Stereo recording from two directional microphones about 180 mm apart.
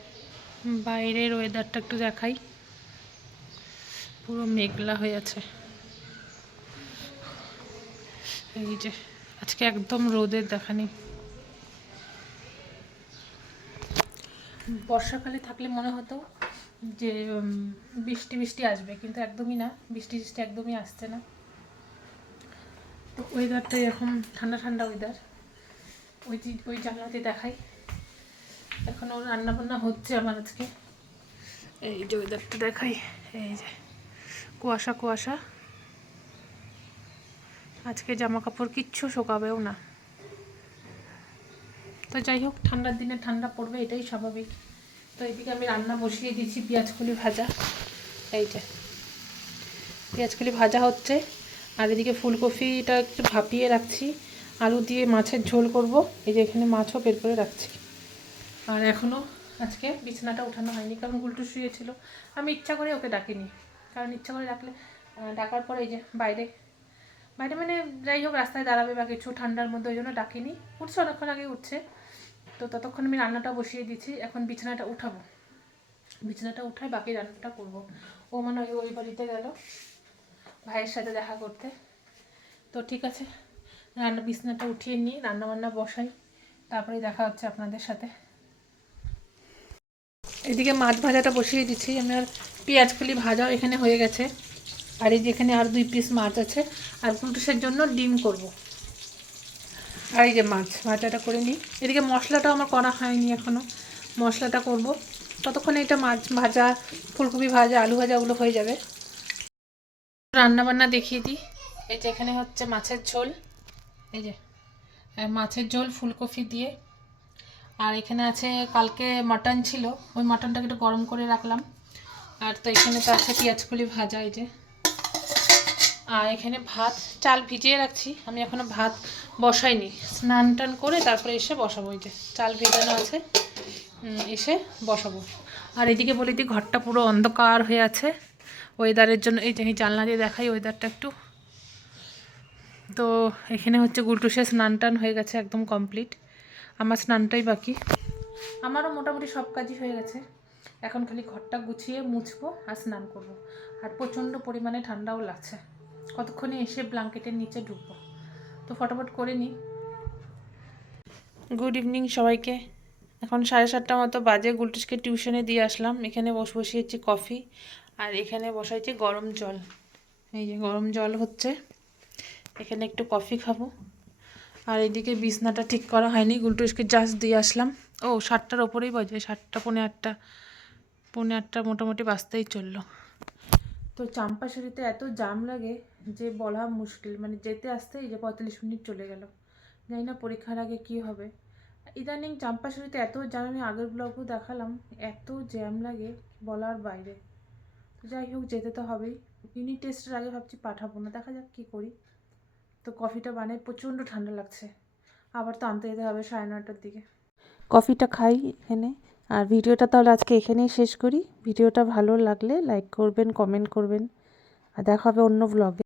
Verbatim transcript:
বাইরের ওয়েদারটা একটু দেখাই, পুরো মেঘলা হয়ে আছে। এই যে আজকে একদম রোদের দেখা নেই। বর্ষাকালে থাকলে মনে হতো যে বৃষ্টি বৃষ্টি আসবে, কিন্তু একদমই না, বৃষ্টি বৃষ্টি একদমই আসছে না। তো ওয়েদারটা এখন ঠান্ডা ঠান্ডা ওয়েদার। ওই ওই জানলাতে দেখাই, এখনও রান্না বান্না হচ্ছে আমার আজকে। এই যে ওয়েদারটা দেখাই, এই যে কুয়াশা কুয়াশা। আজকে জামা কাপড় কিচ্ছু শোকাবেও না। তো যাই হোক, ঠান্ডার দিনে ঠান্ডা পড়বে, এটাই স্বাভাবিক। তো এইদিকে আমি রান্না বসিয়ে দিচ্ছি, পেঁয়াজকলি ভাজা। এই যে পেঁয়াজকলি ভাজা হচ্ছে, আর এদিকে ফুলকপিটা একটু ভাপিয়ে রাখছি, আলু দিয়ে মাছের ঝোল করব। এই যে এখানে মাছও বের করে রাখছি। আর এখনও আজকে বিছানাটা উঠানো হয়নি, কারণ গুলটু শুয়েছিল। আমি ইচ্ছা করে ওকে ডাকিনি, কারণ ইচ্ছা করে ডাকলে ডাকার পরে এই যে বাইরে বাইরে মানে যাই হোক রাস্তায় দাঁড়াবে বা কিছু, ঠান্ডার মধ্যে, ওই জন্য ডাকিনি। উঠছে, অনেকক্ষণ আগে উঠছে। তো ততক্ষণ আমি রান্নাটা বসিয়ে দিচ্ছি। এখন বিছানাটা উঠাবো, বিছানাটা উঠাই বাকি রান্নাটা করব। ও মানে ওই ওই বাড়িতে গেল ভাইয়ের সাথে দেখা করতে। তো ঠিক আছে, রান্না বিছানাটা উঠিয়ে নিই, রান্না বান্না বসাই, তারপরে দেখা হচ্ছে আপনাদের সাথে। এদিকে মাছ ভাজাটা বসিয়ে দিচ্ছি। আমার পেঁয়াজকলি ভাজাও এখানে হয়ে গেছে, আর এই যেখানে আর দুই পিস মাছ আছে, আর গুলটুসের জন্য ডিম করব। আর এই যে মাছ ভাজাটা করে নিই। এদিকে মশলাটাও আমার করা হয়নি এখনও, মশলাটা করব। ততক্ষণে এটা মাছ ভাজা, ফুলকপি ভাজা, আলু ভাজা ওগুলো হয়ে যাবে। রান্না বান্না দেখিয়ে দিই। এই যে এখানে হচ্ছে মাছের ঝোল, এই যে মাছের ঝোল ফুলকপি দিয়ে। আর এখানে আছে কালকে মাটন ছিল, ওই মাটনটাকে একটু গরম করে রাখলাম। আর তো এখানে তো আছে পেঁয়াজকলি ভাজা, এই যে। আর এখানে ভাত, চাল ভিজিয়ে রাখছি। আমি এখনও ভাত বসাইনি, স্নান টান করে তারপরে এসে বসাবো। এই যে চাল ভেজানো আছে, এসে বসাবো। আর এদিকে বলে দিই, ঘরটা পুরো অন্ধকার হয়ে আছে ওয়েদারের জন্য। এই যে এই জানলা দিয়ে দেখাই ওয়েদারটা একটু। তো এখানে হচ্ছে গুলটুসের স্নান টান হয়ে গেছে, একদম কমপ্লিট। আমার স্নানটাই বাকি। আমারও মোটামুটি সব কাজই হয়ে গেছে। এখন খালি ঘরটা গুছিয়ে মুছবো আর স্নান করব। আর প্রচণ্ড পরিমাণে ঠান্ডাও লাগছে, কতক্ষণে এসে ব্ল্যাঙ্কেটের নিচে ঢুকবো। তো ফটাফট করে নিই। গুড ইভিনিং সবাইকে। এখন সাড়ে সাতটা মতো বাজে। গুলটুসকে টিউশনে দিয়ে আসলাম। এখানে বসে বসিয়েছি কফি, আর এখানে বসাইছি গরম জল। এই যে গরম জল হচ্ছে, এখানে একটু কফি খাবো। আর এদিকে বিছনাটা ঠিক করা হয়নি, গুলটুসকে জাস্ট দিয়ে আসলাম। ও সাতটার ওপরেই বাজে, সাতটা পৌনে আটটা পৌনে আটটা মোটামুটি বাজতেই চললো। তো চাম্পাশাড়িতে এত জাম লাগে যে বলা মুশকিল, মানে যেতে আসতেই যে পঁয়তাল্লিশ মিনিট চলে গেল। জানি না পরীক্ষার আগে কি হবে। ইদানিং চাম্পাশাড়িতে এত জ্যাম, আমি আগের ব্লগও দেখালাম, এত জ্যাম লাগে বলার বাইরে। তো যাই হোক, যেতে তো হবেই। ইউনিট টেস্টের আগে ভাবছি পাঠাবো না, দেখা যাক কী করি। তো কফিটা বানাই, প্রচণ্ড ঠান্ডা লাগছে। আবার তো আনতে যেতে হবে সাড়ে নটার দিকে। কফিটা খাই এখানে। আর ভিডিওটা তাহলে আজকে এখানেই শেষ করি। ভিডিওটা ভালো লাগলে লাইক করবেন, কমেন্ট করবেন, আর দেখা হবে অন্য ব্লগে।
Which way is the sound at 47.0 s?
25° left (ahead or behind).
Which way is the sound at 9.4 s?
5° left (ahead or behind).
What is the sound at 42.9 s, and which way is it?
A woman's voice, 15° left (ahead or behind).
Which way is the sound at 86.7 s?
15° left (ahead or behind).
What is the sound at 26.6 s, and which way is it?
A woman's voice, 10° left (ahead or behind).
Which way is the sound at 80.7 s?
10° left (ahead or behind).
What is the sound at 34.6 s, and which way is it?
A woman's voice, 10° left (ahead or behind).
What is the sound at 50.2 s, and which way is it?
Speech, centre (ahead or behind).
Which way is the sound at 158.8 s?
10° left (ahead or behind).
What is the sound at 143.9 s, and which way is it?
Speech, 10° left (ahead or behind).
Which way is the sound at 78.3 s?
15° left (ahead or behind).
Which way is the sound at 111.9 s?
15° right (ahead or behind).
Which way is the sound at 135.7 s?
25° left (ahead or behind).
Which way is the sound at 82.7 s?
25° left (ahead or behind).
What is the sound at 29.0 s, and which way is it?
Speech, 20° left (ahead or behind).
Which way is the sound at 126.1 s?
10° left (ahead or behind).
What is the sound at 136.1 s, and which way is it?
A woman's voice, 15° left (ahead or behind).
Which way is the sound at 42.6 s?
45° left (ahead or behind).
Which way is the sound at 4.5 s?
5° left (ahead or behind).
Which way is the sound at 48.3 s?
Centre (ahead or behind).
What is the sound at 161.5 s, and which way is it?
A woman's voice, centre (ahead or behind).